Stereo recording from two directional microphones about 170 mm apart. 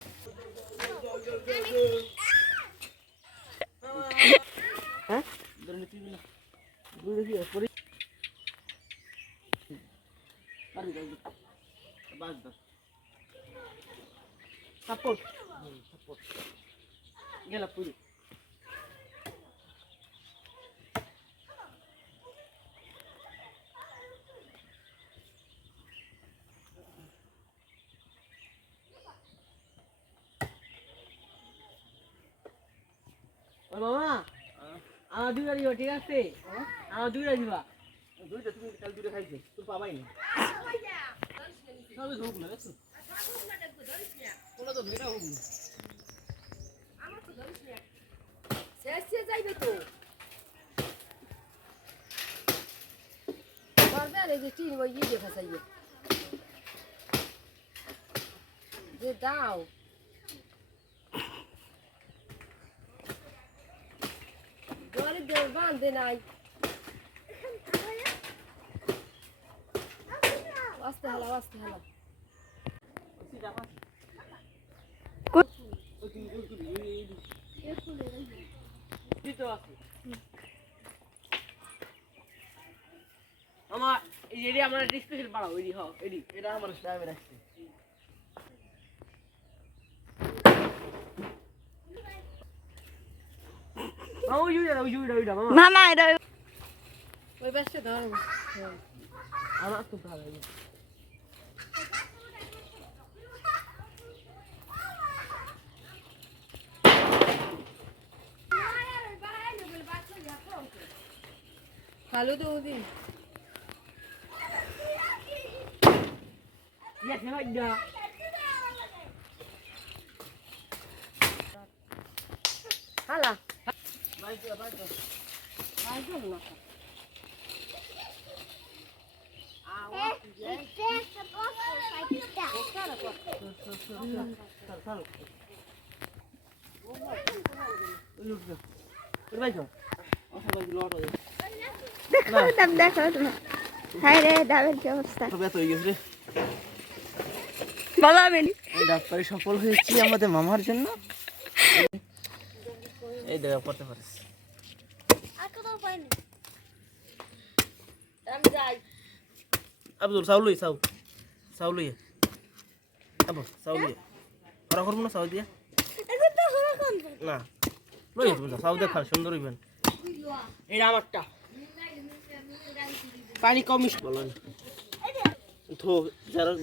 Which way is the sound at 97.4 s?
45° right (ahead or behind).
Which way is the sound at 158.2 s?
70° right (ahead or behind).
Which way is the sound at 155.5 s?
30° right (ahead or behind).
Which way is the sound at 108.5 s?
Centre (ahead or behind).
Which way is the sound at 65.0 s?
35° right (ahead or behind).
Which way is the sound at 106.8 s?
35° right (ahead or behind).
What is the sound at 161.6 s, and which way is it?
Chop, 15° right (ahead or behind).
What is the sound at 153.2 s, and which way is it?
Speech, 30° right (ahead or behind).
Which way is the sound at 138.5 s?
15° right (ahead or behind).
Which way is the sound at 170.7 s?
40° left (ahead or behind).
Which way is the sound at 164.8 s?
10° right (ahead or behind).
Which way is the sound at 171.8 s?
50° right (ahead or behind).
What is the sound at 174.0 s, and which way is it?
Speech, 15° right (ahead or behind).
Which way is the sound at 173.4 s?
25° left (ahead or behind).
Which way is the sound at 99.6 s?
5° right (ahead or behind).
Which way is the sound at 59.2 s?
25° right (ahead or behind).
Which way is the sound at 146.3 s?
50° left (ahead or behind).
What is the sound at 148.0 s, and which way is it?
Speech, 10° right (ahead or behind).